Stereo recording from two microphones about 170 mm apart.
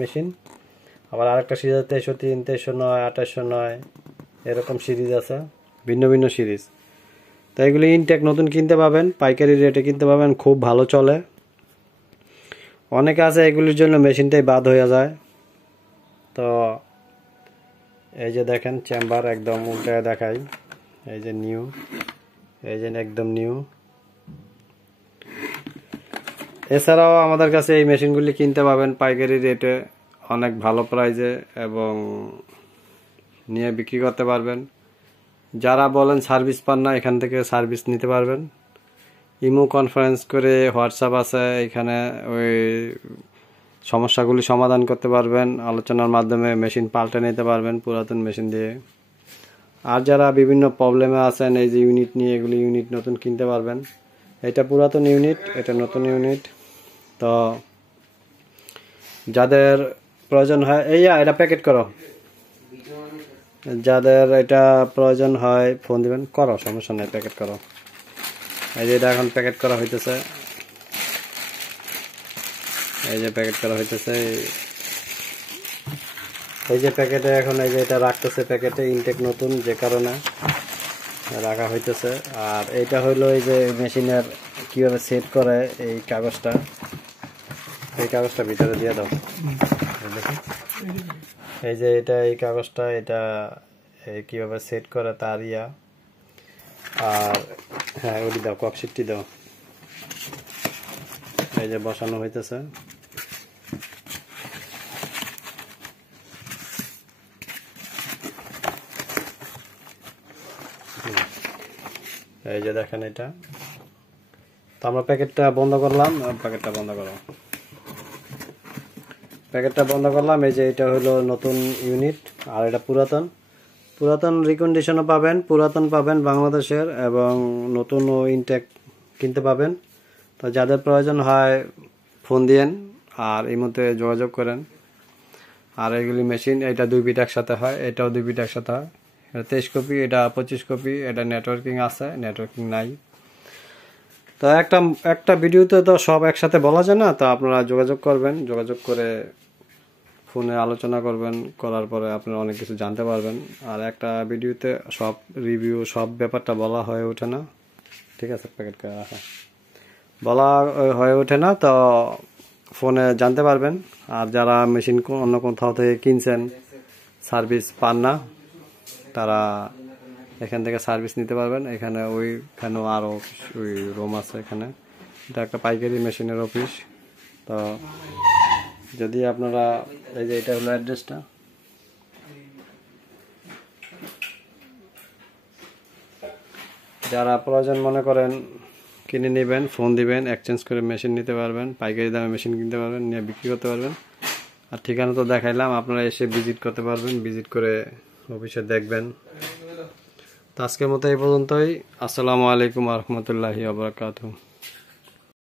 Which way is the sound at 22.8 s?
5° left (ahead or behind).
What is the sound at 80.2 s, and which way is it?
Speech, 25° right (ahead or behind).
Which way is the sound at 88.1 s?
Centre (ahead or behind).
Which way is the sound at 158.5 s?
20° right (ahead or behind).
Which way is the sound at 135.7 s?
Centre (ahead or behind).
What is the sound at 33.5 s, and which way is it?
Speech, 5° right (ahead or behind).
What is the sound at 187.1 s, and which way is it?
Speech, centre (ahead or behind).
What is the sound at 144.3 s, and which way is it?
Speech, centre (ahead or behind).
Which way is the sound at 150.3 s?
Centre (ahead or behind).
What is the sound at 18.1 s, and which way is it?
Speech, centre (ahead or behind).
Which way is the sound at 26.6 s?
10° right (ahead or behind).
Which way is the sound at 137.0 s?
Centre (ahead or behind).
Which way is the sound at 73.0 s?
10° right (ahead or behind).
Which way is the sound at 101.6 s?
5° right (ahead or behind).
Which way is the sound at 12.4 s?
Centre (ahead or behind).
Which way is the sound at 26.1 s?
15° right (ahead or behind).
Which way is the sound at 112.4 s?
Centre (ahead or behind).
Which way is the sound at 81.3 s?
5° right (ahead or behind).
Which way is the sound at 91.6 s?
Centre (ahead or behind).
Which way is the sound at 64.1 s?
5° right (ahead or behind).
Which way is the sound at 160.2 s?
Centre (ahead or behind).